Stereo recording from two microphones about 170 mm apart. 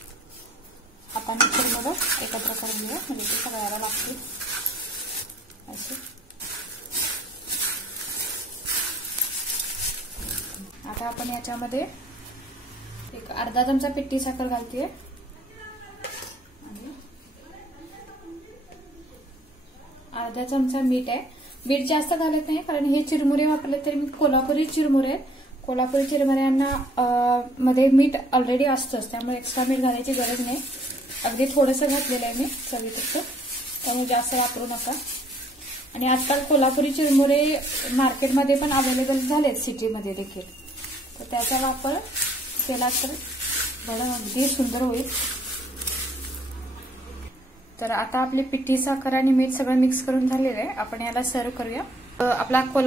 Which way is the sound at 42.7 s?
25° left (ahead or behind).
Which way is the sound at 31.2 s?
30° left (ahead or behind).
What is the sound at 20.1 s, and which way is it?
A woman's voice, 35° left (ahead or behind).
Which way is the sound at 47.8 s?
15° left (ahead or behind).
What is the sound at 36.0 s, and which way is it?
Speech, 40° left (ahead or behind).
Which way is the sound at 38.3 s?
20° left (ahead or behind).